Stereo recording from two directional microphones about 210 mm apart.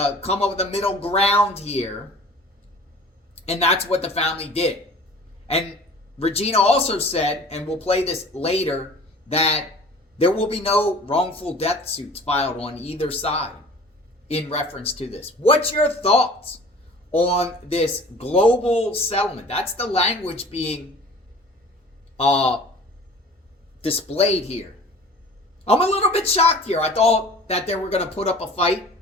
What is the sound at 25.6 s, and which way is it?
Speech, 30° left (ahead or behind).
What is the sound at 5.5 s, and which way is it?
Speech, 30° left (ahead or behind).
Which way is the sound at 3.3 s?
30° left (ahead or behind).